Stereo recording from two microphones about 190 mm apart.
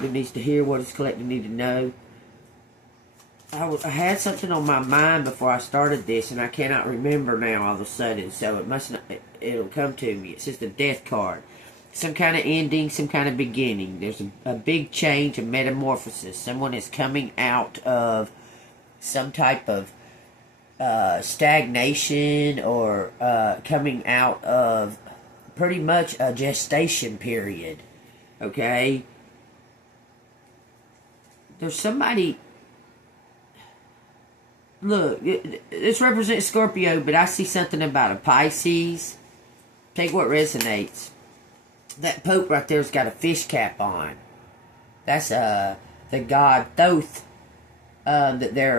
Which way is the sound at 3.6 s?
45° left (ahead or behind).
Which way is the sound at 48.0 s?
45° left (ahead or behind).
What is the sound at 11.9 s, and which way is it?
Speech, 40° left (ahead or behind).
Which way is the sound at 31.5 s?
40° left (ahead or behind).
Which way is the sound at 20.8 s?
45° left (ahead or behind).